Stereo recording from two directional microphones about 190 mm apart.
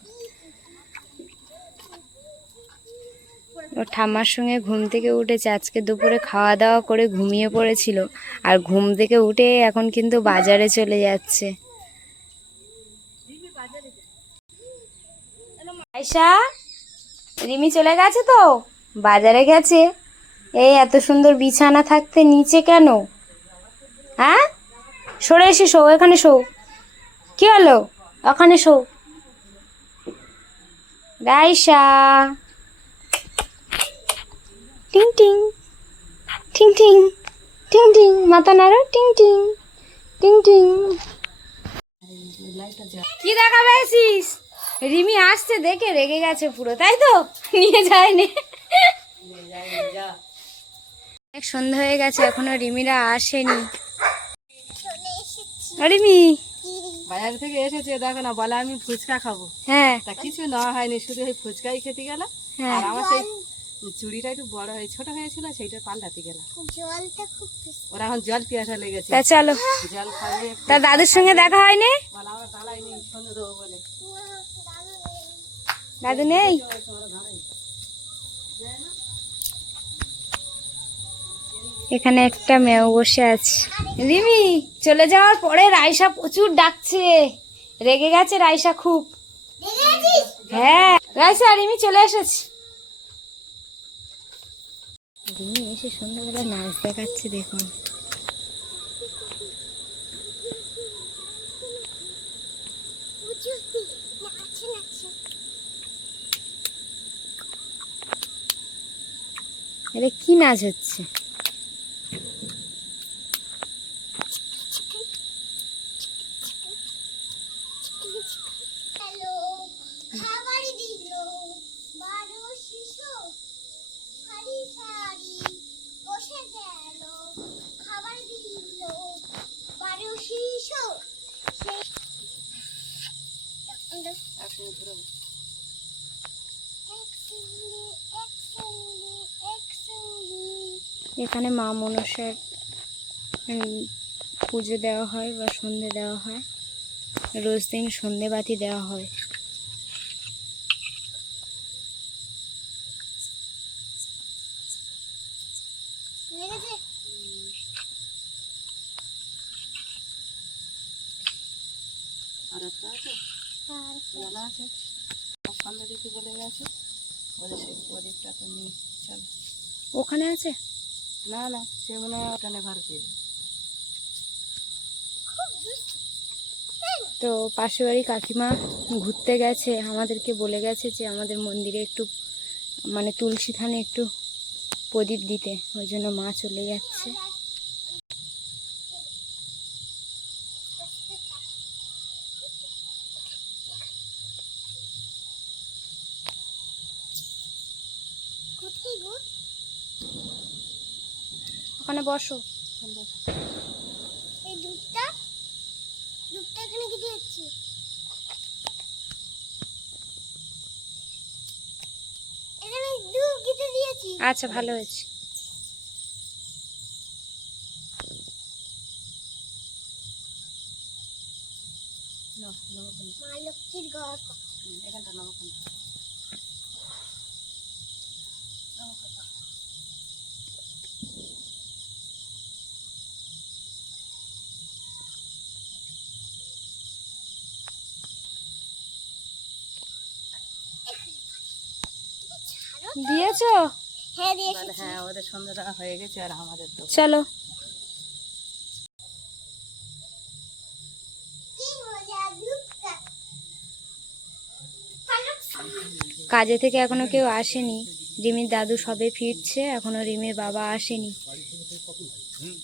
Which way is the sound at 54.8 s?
5° left (ahead or behind).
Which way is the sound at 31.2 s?
10° right (ahead or behind).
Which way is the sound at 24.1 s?
Centre (ahead or behind).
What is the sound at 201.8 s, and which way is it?
Cricket, 5° left (ahead or behind).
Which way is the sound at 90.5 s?
5° left (ahead or behind).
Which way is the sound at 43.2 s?
Centre (ahead or behind).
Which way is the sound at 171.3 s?
20° right (ahead or behind).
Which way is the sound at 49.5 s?
5° left (ahead or behind).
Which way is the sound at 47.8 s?
Centre (ahead or behind).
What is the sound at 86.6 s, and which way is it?
A woman's voice, 5° right (ahead or behind).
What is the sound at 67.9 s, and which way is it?
Speech, centre (ahead or behind).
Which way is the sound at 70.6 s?
15° left (ahead or behind).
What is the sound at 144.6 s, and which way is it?
Speech, 10° left (ahead or behind).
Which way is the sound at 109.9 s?
20° left (ahead or behind).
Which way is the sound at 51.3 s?
Centre (ahead or behind).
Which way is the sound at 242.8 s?
10° right (ahead or behind).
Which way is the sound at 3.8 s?
Centre (ahead or behind).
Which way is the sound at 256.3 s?
Centre (ahead or behind).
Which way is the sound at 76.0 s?
10° left (ahead or behind).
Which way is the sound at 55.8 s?
10° left (ahead or behind).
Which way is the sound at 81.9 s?
Centre (ahead or behind).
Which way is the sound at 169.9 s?
35° left (ahead or behind).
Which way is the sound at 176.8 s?
Centre (ahead or behind).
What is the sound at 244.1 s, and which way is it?
Speech, centre (ahead or behind).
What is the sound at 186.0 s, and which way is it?
Cricket, 20° left (ahead or behind).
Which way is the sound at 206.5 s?
5° right (ahead or behind).